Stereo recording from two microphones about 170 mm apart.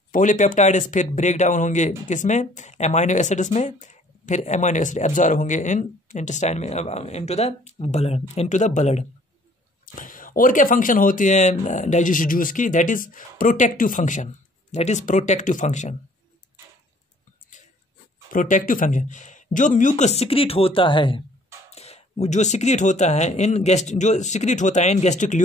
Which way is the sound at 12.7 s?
50° left (ahead or behind).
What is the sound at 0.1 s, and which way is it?
Speech, 50° left (ahead or behind).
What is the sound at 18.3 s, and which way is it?
Speech, 50° left (ahead or behind).